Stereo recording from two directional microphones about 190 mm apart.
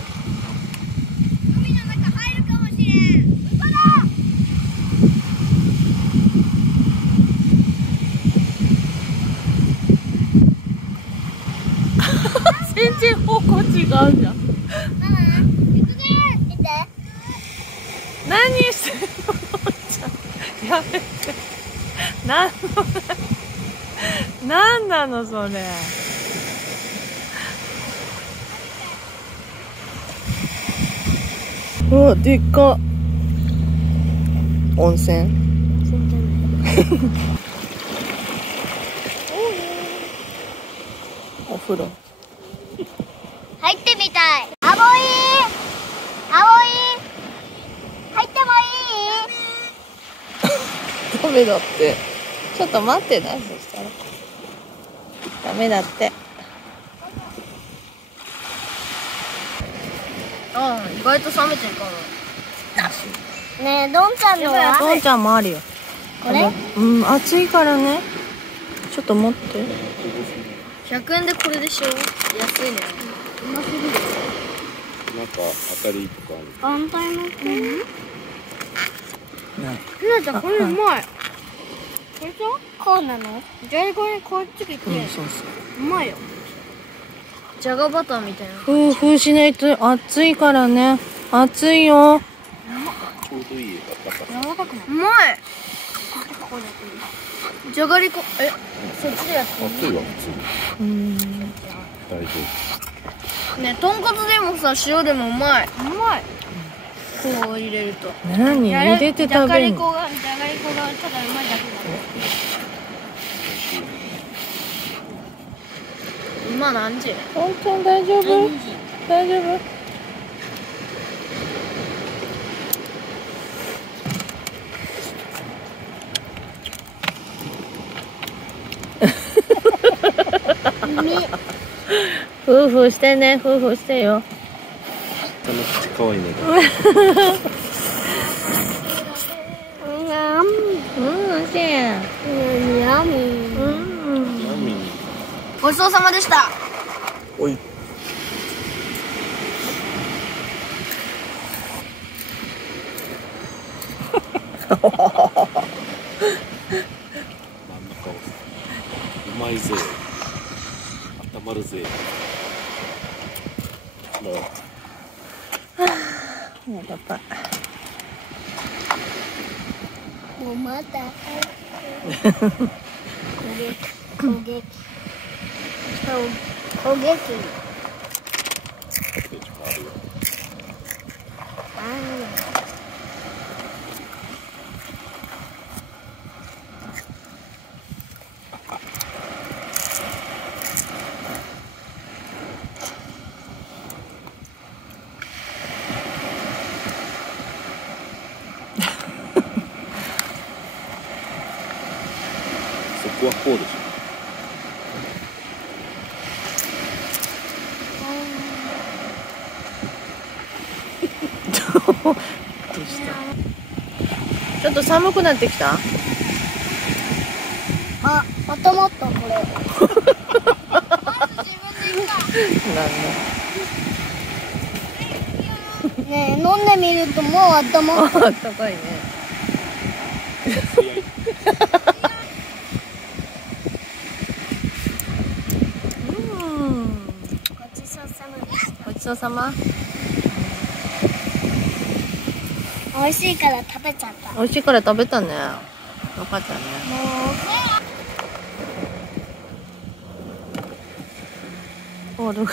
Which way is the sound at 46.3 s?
15° right (ahead or behind).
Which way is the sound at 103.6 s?
20° left (ahead or behind).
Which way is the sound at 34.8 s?
20° right (ahead or behind).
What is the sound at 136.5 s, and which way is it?
Speech, 5° right (ahead or behind).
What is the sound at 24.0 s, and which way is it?
Speech, 10° left (ahead or behind).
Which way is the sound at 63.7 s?
20° right (ahead or behind).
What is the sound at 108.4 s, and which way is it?
Speech, 5° right (ahead or behind).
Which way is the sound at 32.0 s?
10° right (ahead or behind).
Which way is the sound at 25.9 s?
50° right (ahead or behind).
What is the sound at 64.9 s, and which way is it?
Speech, 10° left (ahead or behind).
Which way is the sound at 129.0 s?
10° right (ahead or behind).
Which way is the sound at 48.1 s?
25° right (ahead or behind).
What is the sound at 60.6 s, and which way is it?
Speech, 15° left (ahead or behind).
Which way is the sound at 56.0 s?
Centre (ahead or behind).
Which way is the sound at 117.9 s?
Centre (ahead or behind).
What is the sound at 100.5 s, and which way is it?
Speech, 15° right (ahead or behind).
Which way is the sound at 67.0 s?
20° left (ahead or behind).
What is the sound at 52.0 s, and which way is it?
Vehicle, 40° left (ahead or behind).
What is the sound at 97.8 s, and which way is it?
Speech, 15° left (ahead or behind).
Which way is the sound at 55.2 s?
10° left (ahead or behind).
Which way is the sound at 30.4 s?
80° right.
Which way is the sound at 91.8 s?
Centre (ahead or behind).